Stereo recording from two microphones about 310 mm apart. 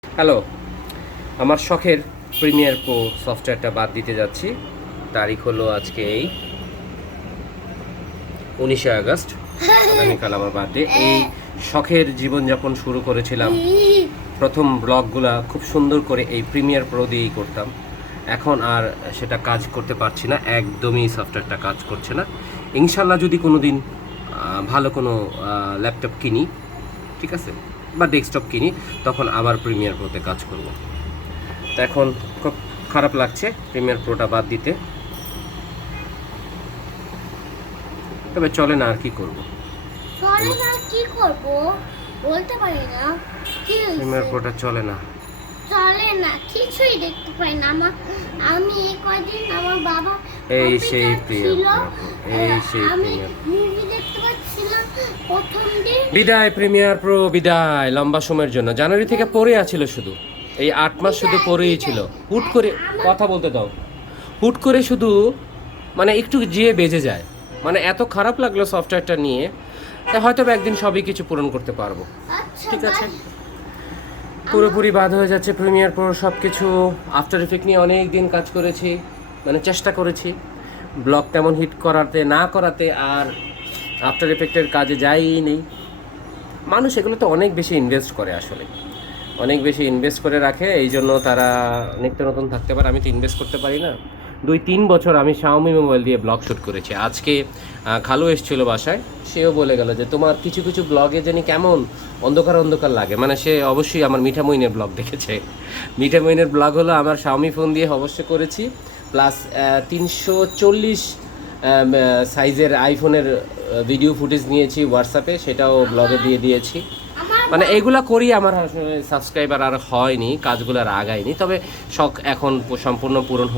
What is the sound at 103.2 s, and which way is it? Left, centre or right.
Speech, centre.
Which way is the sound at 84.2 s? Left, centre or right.
Centre.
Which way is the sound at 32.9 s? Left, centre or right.
Centre.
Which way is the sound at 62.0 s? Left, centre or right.
Centre.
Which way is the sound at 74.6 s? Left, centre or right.
Centre.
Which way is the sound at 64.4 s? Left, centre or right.
Centre.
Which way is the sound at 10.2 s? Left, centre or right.
Centre.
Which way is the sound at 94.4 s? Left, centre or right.
Centre.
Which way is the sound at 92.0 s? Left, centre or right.
Centre.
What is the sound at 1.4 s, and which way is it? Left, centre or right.
Speech, centre.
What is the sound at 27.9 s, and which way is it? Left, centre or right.
Speech, centre.